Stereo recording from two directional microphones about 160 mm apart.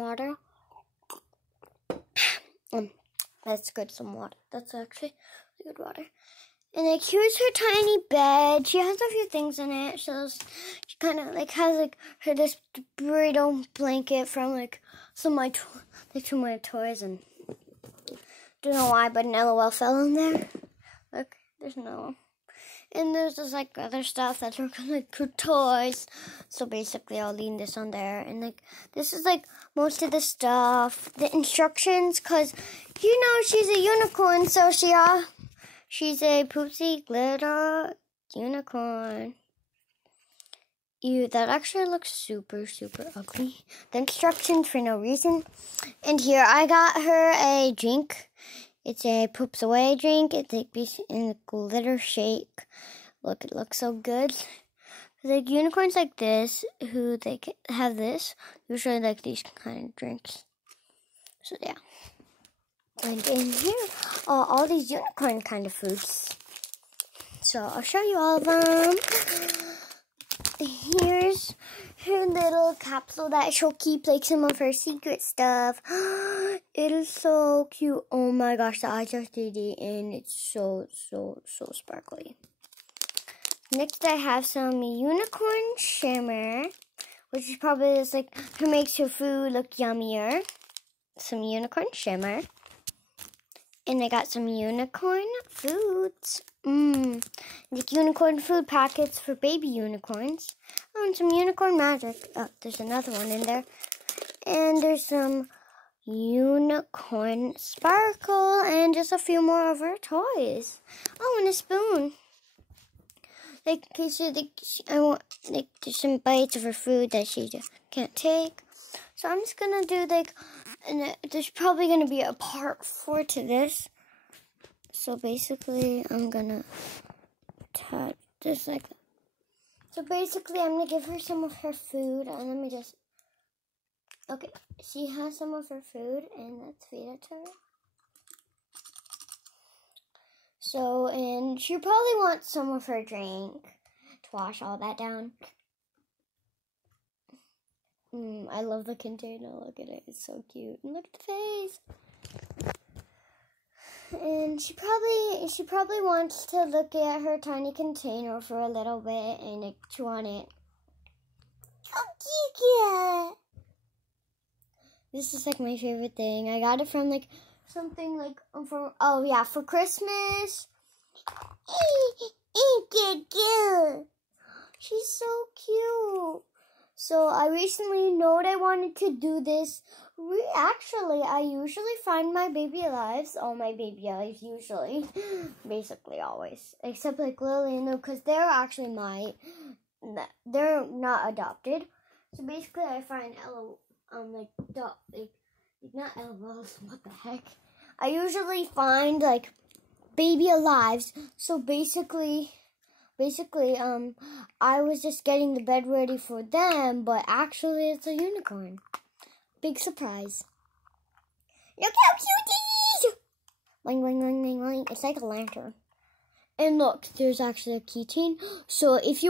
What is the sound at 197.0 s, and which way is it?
Speech, 25° right (ahead or behind).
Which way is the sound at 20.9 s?
15° left (ahead or behind).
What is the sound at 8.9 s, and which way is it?
A child's voice, 15° left (ahead or behind).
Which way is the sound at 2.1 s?
5° left (ahead or behind).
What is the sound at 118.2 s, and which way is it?
Speech, 5° right (ahead or behind).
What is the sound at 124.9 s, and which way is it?
Speech, 40° right (ahead or behind).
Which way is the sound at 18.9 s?
15° left (ahead or behind).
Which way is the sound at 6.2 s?
5° left (ahead or behind).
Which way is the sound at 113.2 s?
15° left (ahead or behind).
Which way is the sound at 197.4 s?
20° right (ahead or behind).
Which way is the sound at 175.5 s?
25° right (ahead or behind).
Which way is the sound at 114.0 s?
20° left (ahead or behind).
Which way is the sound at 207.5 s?
30° right (ahead or behind).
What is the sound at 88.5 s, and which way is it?
Speech, centre (ahead or behind).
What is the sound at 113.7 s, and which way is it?
Speech, 5° left (ahead or behind).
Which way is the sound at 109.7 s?
15° left (ahead or behind).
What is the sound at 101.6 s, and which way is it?
Speech, 20° right (ahead or behind).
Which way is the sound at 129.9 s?
20° right (ahead or behind).